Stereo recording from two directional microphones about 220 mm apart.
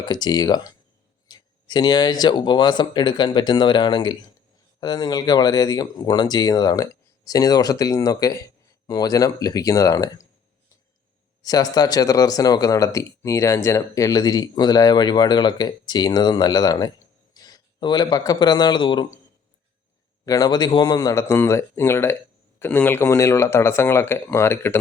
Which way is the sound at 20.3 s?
15° left (ahead or behind).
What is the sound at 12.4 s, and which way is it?
Speech, 15° left (ahead or behind).